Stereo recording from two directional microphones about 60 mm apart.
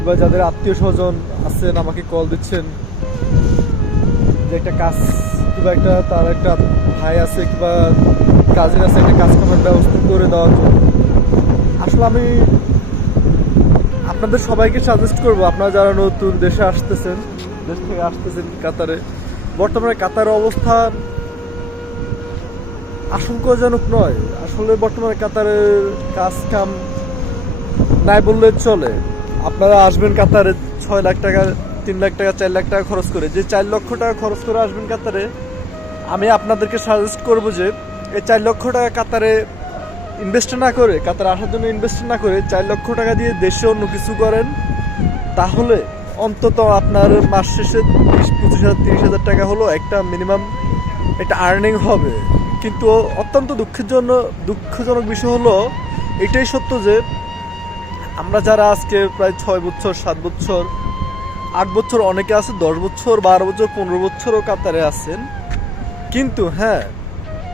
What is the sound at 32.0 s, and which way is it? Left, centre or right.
Speech, right.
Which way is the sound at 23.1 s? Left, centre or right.
Right.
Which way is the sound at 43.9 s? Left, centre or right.
Right.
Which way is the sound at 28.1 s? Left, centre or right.
Right.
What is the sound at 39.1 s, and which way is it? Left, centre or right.
Speech, right.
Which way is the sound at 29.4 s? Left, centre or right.
Right.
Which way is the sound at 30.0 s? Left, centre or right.
Right.